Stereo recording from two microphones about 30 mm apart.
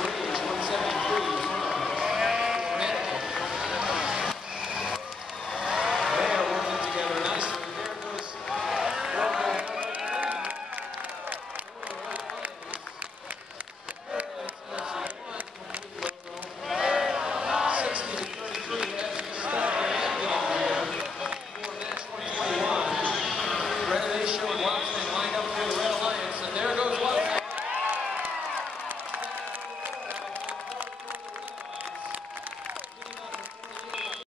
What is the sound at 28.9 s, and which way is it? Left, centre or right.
Crowd, right.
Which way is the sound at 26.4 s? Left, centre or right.
Right.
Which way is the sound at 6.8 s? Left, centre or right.
Right.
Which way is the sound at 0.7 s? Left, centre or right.
Centre.